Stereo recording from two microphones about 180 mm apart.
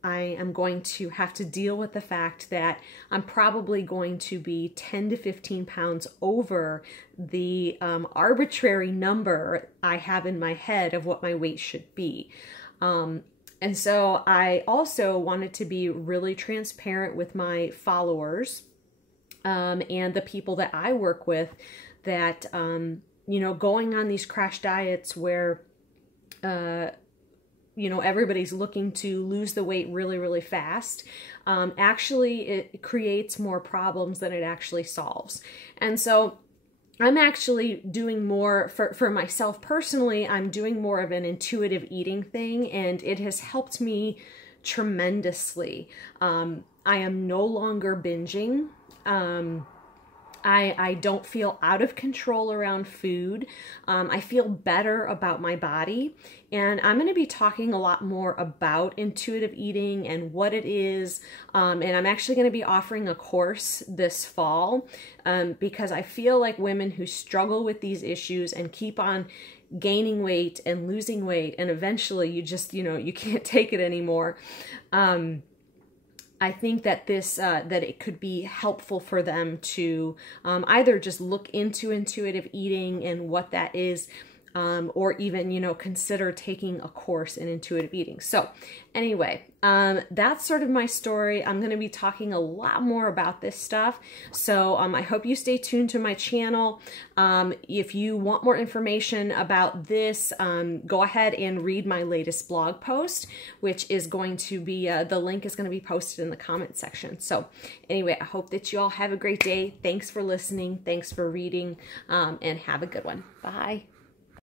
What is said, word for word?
I am going to have to deal with the fact that I'm probably going to be ten to fifteen pounds over the um, arbitrary number I have in my head of what my weight should be. Um, and so I also wanted to be really transparent with my followers um, and the people that I work with that, um, you know, going on these crash diets where, uh, you know, everybody's looking to lose the weight really, really fast. Um, actually, it creates more problems than it actually solves. And so I'm actually doing more for, for myself personally. I'm doing more of an intuitive eating thing, and it has helped me tremendously. Um, I am no longer binging. Um, I, I don't feel out of control around food. Um, I feel better about my body, and I'm going to be talking a lot more about intuitive eating and what it is. Um, and I'm actually going to be offering a course this fall um, because I feel like women who struggle with these issues and keep on gaining weight and losing weight, and eventually you just, you know, you can't take it anymore. Um, I think that this, uh, that it could be helpful for them to um, either just look into intuitive eating and what that is, um, or even, you know, consider taking a course in intuitive eating. So anyway, um, that's sort of my story. I'm going to be talking a lot more about this stuff. So um, I hope you stay tuned to my channel. Um, if you want more information about this, um, go ahead and read my latest blog post, which is going to be, uh, the link is going to be posted in the comment section. So anyway, I hope that you all have a great day. Thanks for listening. Thanks for reading, um, and have a good one. Bye.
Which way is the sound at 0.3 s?
55° left (ahead or behind).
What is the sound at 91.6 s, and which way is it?
Speech, 60° left (ahead or behind).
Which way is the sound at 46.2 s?
55° left (ahead or behind).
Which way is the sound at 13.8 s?
55° left (ahead or behind).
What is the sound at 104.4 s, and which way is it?
Speech, 60° left (ahead or behind).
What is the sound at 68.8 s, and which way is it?
Speech, 60° left (ahead or behind).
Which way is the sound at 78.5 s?
55° left (ahead or behind).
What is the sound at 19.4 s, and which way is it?
A woman's voice, 55° left (ahead or behind).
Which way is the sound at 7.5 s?
60° left (ahead or behind).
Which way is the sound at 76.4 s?
60° left (ahead or behind).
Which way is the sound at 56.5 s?
60° left (ahead or behind).